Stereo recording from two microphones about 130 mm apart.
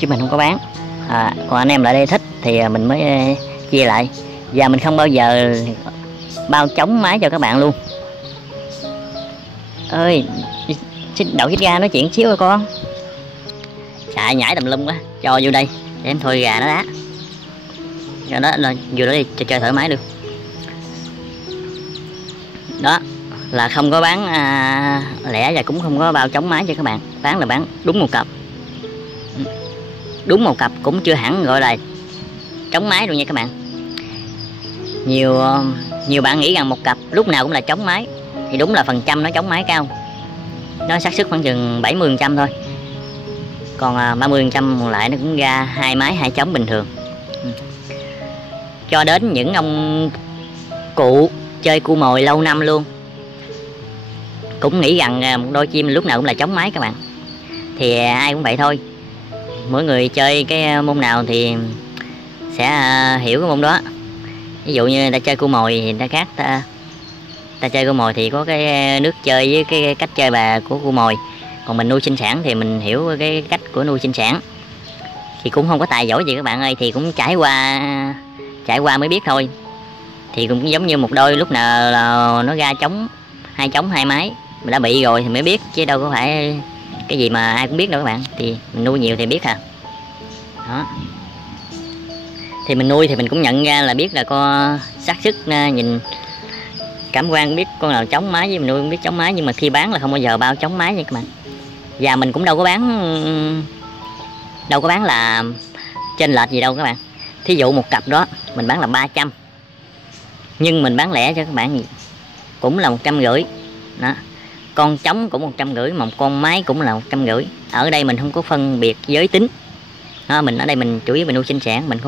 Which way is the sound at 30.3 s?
5° left (ahead or behind).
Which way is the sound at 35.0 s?
5° left (ahead or behind).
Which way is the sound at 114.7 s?
5° left (ahead or behind).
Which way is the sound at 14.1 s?
Centre (ahead or behind).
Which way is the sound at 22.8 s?
Centre (ahead or behind).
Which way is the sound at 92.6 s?
Centre (ahead or behind).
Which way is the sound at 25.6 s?
20° left (ahead or behind).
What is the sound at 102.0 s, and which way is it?
A man's voice, 5° left (ahead or behind).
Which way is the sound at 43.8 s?
5° left (ahead or behind).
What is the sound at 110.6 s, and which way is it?
A man's voice, centre (ahead or behind).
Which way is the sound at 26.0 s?
10° left (ahead or behind).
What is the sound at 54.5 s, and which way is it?
Speech, centre (ahead or behind).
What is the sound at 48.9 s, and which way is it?
Speech, centre (ahead or behind).